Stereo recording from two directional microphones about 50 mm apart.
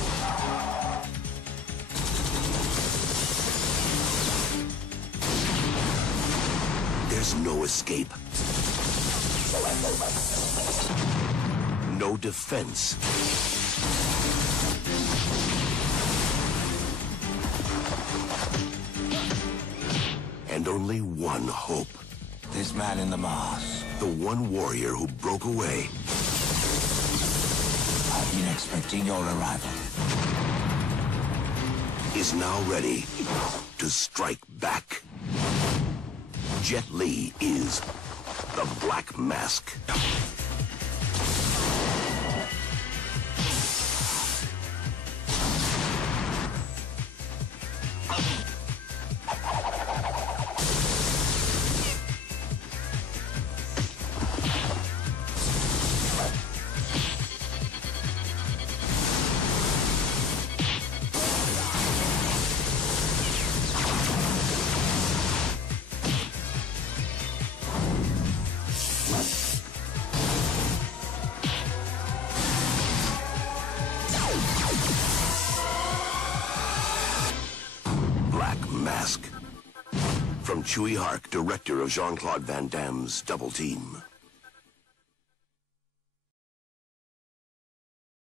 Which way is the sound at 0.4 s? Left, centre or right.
Left.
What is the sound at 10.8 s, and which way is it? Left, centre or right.
Artillery fire, centre.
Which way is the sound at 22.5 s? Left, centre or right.
Centre.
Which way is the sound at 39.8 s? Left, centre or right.
Centre.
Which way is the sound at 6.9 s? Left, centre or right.
Centre.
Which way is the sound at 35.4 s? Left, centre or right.
Centre.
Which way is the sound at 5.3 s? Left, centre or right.
Centre.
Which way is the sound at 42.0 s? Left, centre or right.
Left.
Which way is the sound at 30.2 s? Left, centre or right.
Left.